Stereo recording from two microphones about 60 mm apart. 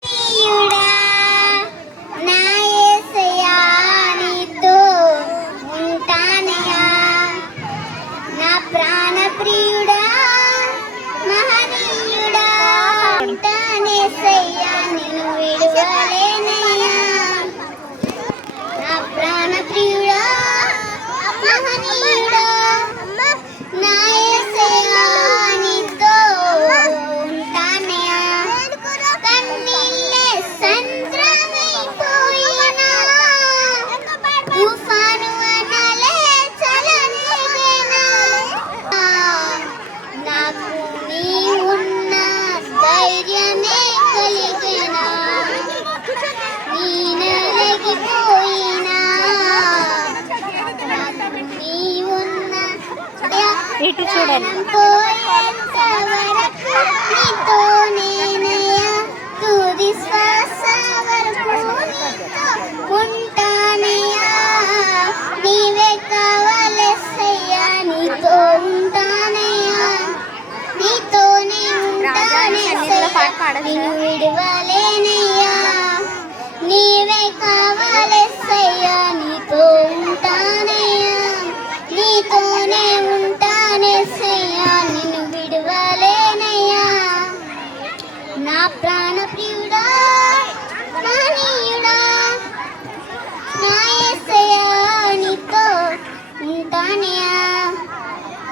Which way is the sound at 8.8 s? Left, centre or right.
Left.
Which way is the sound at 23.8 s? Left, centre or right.
Left.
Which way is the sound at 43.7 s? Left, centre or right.
Left.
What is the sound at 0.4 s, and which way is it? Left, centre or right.
Child singing, left.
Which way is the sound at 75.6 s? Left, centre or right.
Left.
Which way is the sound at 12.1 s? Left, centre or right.
Left.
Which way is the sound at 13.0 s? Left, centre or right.
Left.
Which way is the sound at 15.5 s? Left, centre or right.
Left.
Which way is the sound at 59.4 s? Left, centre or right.
Left.